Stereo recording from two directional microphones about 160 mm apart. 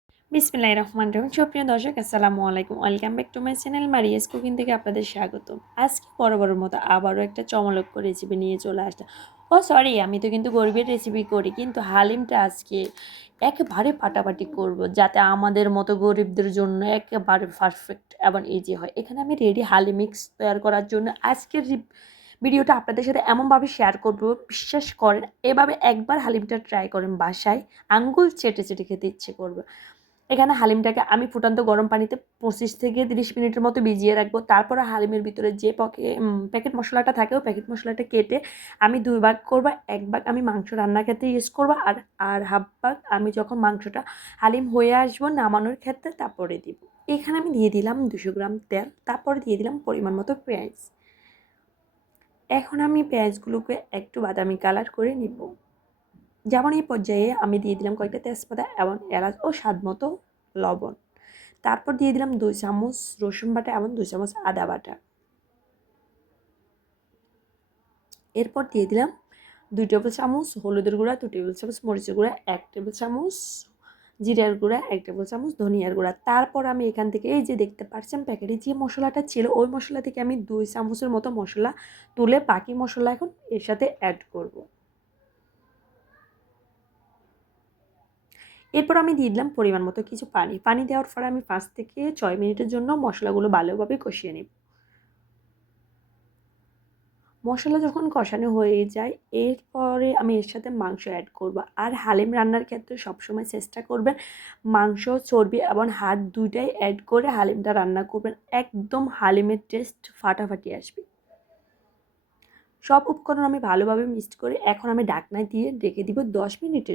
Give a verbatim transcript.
বিসমিল্লাহির রহমানির রহিম। সুপ্রিয় দর্শক, আসসালামু আলাইকুম। Welcome back to my channel Maria's cooking থেকে আপনাদের স্বাগত। আজকে বরাবরের মতো আবারও একটা চমলক রেসিপি নিয়ে চলে আসলাম। ও সরি, আমি তো কিন্তু গরিবের রেসিপি করি, কিন্তু হালিমটা আজকে একেবারে ফাটাফাটি করব, যাতে আমাদের মতো গরিবদের জন্য একেবারে পারফেক্ট এবং ইজি হয়। এখানে আমি রেডি হালিম মিক্স তৈরি করার জন্য আজকের ভিডিওটা আপনাদের সাথে এমনভাবে শেয়ার করবো, বিশ্বাস করেন এভাবে একবার হালিমটা ট্রাই করেন, বাসায় আঙ্গুল চেটে চেটে খেতে ইচ্ছে করবে। এখানে হালিমটাকে আমি ফুটান্ত গরম পানিতে পঁচিশ থেকে তিরিশ মিনিটের মতো ভিজিয়ে রাখবো। তারপরে হালিমের ভিতরে যে পকে প্যাকেট মশলাটা থাকে ওই প্যাকেট মশলাটা কেটে আমি দুই ভাগ করবো। এক ভাগ আমি মাংস রান্নার ক্ষেত্রে ইউজ করবো, আর আর হাফ ভাগ আমি যখন মাংসটা হালিম হয়ে আসবো নামানোর ক্ষেত্রে তারপরে দিব। এখানে আমি দিয়ে দিলাম দুশো গ্রাম তেল, তারপরে দিয়ে দিলাম পরিমাণ মতো পেঁয়াজ। এখন আমি পেঁয়াজগুলোকে একটু বাদামি কালার করে নিব। যেমন এই পর্যায়ে আমি দিয়ে দিলাম কয়েকটা তেজপাতা এবং এলাচ ও স্বাদ মতো লবণ। তারপর দিয়ে দিলাম দুই চামচ রসুন বাটা এবং দুই চামচ আদা বাটা। এরপর দিয়ে দিলাম দুই টেবিল চামচ হলুদের গুঁড়া, দুই টেবিল চামচ মরিচের গুঁড়া, এক টেবিল চামচ জিরার গুঁড়া, এক টেবিল চামচ ধনিয়ার গুঁড়া। তারপর আমি এখান থেকে এই যে দেখতে পাচ্ছেন প্যাকেটে যে মশলাটা ছিল ওই মশলা থেকে আমি দুই চামচের মতো মশলা তুলে বাকি মশলা এখন এর সাথে অ্যাড করব। এরপর আমি দিয়ে দিলাম পরিমাণ মতো কিছু পানি। পানি দেওয়ার পরে আমি পাঁচ থেকে ছয় মিনিটের জন্য মশলাগুলো ভালোভাবে কষিয়ে নেব। মশলা যখন কষানো হয়ে যায় এরপরে আমি এর সাথে মাংস অ্যাড করব। আর হালিম রান্নার ক্ষেত্রে সবসময় চেষ্টা করবেন মাংস, চর্বি এবং হাড় দুইটাই অ্যাড করে হালিমটা রান্না করবেন, একদম হালিমের টেস্ট ফাটাফাটি আসবে। সব উপকরণ আমি ভালোভাবে মিক্সড করে এখন আমি ঢাকনা দিয়ে ঢেকে দিব দশ মিনিটের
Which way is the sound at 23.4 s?
20° right (ahead or behind).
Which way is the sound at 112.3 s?
15° right (ahead or behind).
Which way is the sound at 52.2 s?
20° right (ahead or behind).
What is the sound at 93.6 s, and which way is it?
Speech, 15° right (ahead or behind).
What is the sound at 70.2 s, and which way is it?
Speech, 15° right (ahead or behind).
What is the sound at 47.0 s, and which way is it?
Speech, 15° right (ahead or behind).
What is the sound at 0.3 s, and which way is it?
A woman's voice, 40° right (ahead or behind).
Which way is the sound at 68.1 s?
20° right (ahead or behind).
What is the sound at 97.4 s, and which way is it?
Speech, 20° right (ahead or behind).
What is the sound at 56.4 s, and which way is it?
Speech, 20° right (ahead or behind).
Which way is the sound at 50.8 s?
20° right (ahead or behind).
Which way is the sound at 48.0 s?
10° right (ahead or behind).